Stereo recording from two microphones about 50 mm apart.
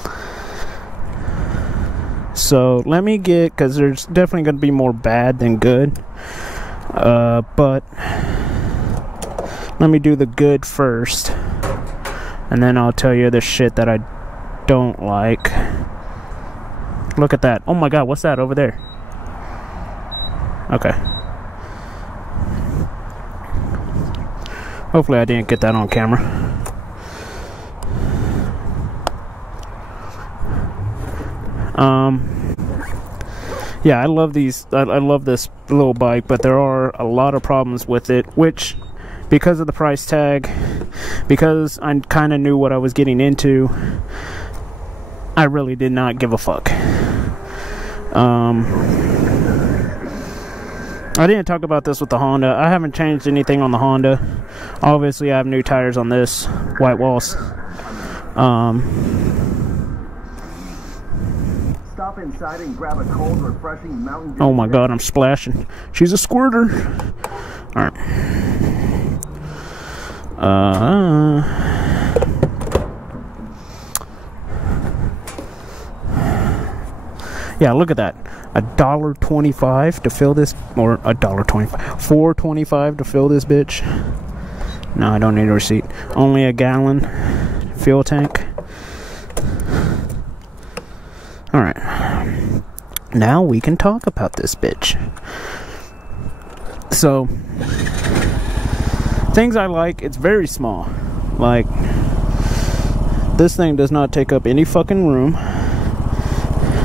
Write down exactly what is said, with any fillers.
So let me get, because there's definitely going to be more bad than good. Uh, but let me do the good first. And then I'll tell you the shit that I don't like. Look at that. Oh my god, what's that over there? Okay. Hopefully I didn't get that on camera. Um, yeah, I love these. I, I love this little bike, but there are a lot of problems with it, which, because of the price tag, because I kind of knew what I was getting into, I really did not give a fuck. Um, I didn't talk about this with the Honda. I haven't changed anything on the Honda. Obviously, I have new tires on this, white walls. Um... Stop inside and grab a cold, refreshing Mountain Dew. Oh my god, I'm splashing. She's a squirter. Alright. Uh, yeah, look at that. A dollar twenty-five to fill this, or a dollar twenty-five. Four twenty-five to fill this bitch. No, I don't need a receipt. Only a gallon fuel tank. Alright, now we can talk about this bitch. So, things I like, it's very small. Like, this thing does not take up any fucking room.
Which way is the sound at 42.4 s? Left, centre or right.
Right.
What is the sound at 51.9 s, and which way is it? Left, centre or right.
Speech, centre.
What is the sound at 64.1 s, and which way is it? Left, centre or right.
Speech, centre.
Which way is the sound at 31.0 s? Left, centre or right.
Centre.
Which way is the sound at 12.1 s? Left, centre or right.
Centre.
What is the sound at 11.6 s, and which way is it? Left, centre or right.
Vehicle, centre.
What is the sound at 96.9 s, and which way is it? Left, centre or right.
Speech, centre.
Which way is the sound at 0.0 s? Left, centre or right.
Centre.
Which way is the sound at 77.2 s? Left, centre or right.
Centre.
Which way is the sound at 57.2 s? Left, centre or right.
Centre.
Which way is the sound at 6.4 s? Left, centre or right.
Centre.